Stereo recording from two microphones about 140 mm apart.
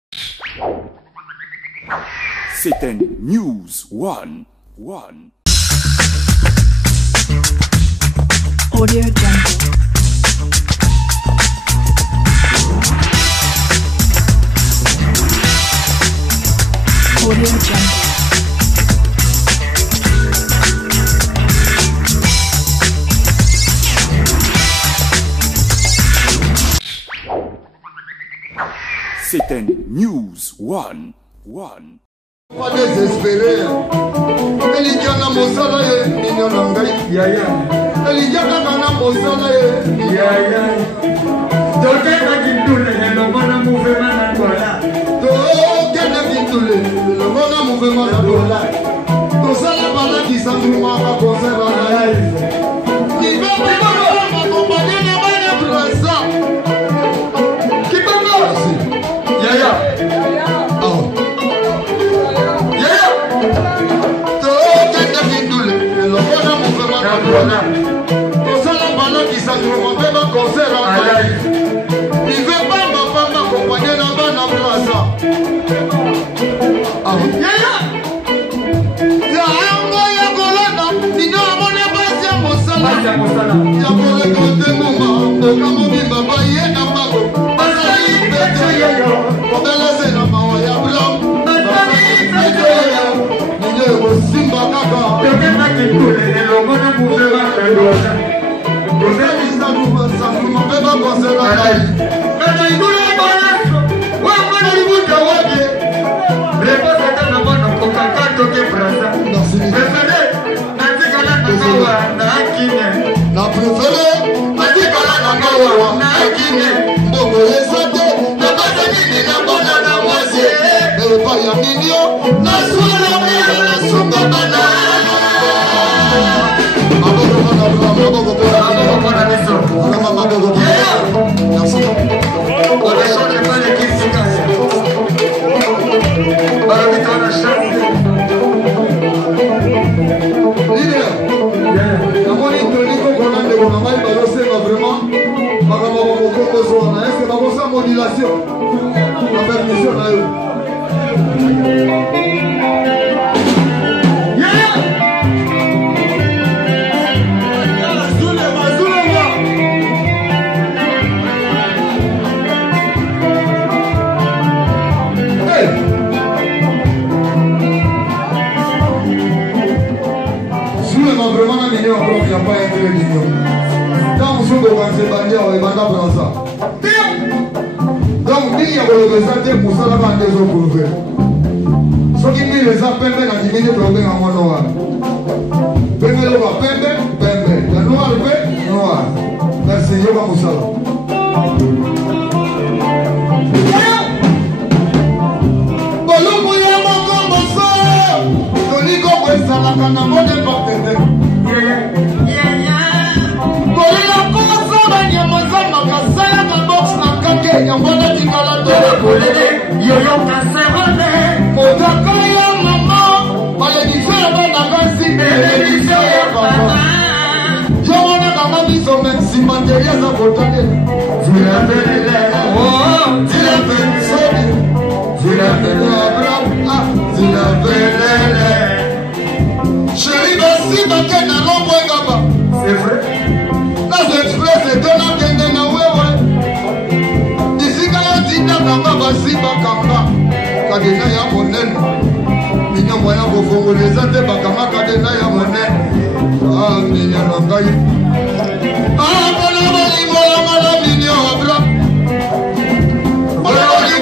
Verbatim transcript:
C N News One. One. Audio Jungle. Audio Jungle. C N News One. One. Pas désespéré. Elidiana mosala ye, minyona ngai yaya. Elidiana kana mosala ye, yaya. Doke ka kitule le mona mouvement na dola. Doke na kitule le mona mouvement na dola. Tosala bala ki sanduma ba konserva na life. Ni ba ba ba ba compagnie na ba na plaza. Ki ba merci. Yaya. Oh. Il veut pas ma femme m'accompagner là-bas dans la plaza. Ah oui. Yaya. Ya anga ya golana, nino amone basi ya mosala. Basi ya mosala. Ya kole kote muma, oka mumi baba ye na mago. Basali pete yaya, obeleze na mawa ya blanc. Basali pete yaya, nino yo simba kaka. Teke na kitule, elongo na muvema kwendoza. Modulation, la permission à eux. Yeah! Zoulema, Zoulema! Hey! Zoulema vraiment un million encore, il n'y a pas un peu de million. Dans le jour de Wanze Bandia, on est bandant pour ça. Donc, il y a représenté pour ça là-bas des autres couvrés. Ce qui dit les appels à diminuer le problème à mon noir. Pembe le va pembe, pembe. La noire pe, noir. Merci, Yoga Moussala. Bolombo ya moko moso. Toliko kwesala kana mode partenaire. Yeah, yeah. Bolila kosa banyamaza makasala ka box na kake yambona tikala tole kolele yoyo kaserone modaka ya mama bale difere na kasi bele difere papa jomona kama biso même matériel za botane vula bele oh tila bele sodi vula bele abram ah tila bele chérie basi bakena lombo ngaba c'est vrai na express dona kende na wewe Dina kamba basiba kamba kadena ya monene minya moya bofongoleza te bakama kadena ya monene ah minya ngai ah bona bali mola mala minya abra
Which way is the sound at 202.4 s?
10° right (ahead or behind).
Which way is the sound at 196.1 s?
25° right (ahead or behind).